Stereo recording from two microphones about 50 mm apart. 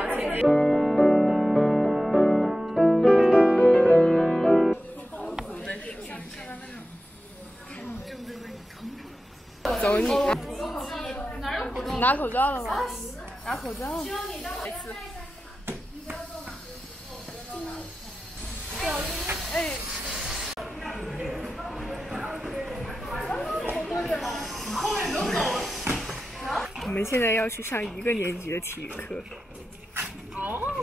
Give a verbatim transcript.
走你！拿口罩了吗？拿口罩。希望你到一次。哎。我们现在要去上一个年级的体育课。哦。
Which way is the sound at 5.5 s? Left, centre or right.
Left.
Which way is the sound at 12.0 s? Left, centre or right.
Left.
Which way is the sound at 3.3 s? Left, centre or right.
Right.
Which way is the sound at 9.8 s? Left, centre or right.
Centre.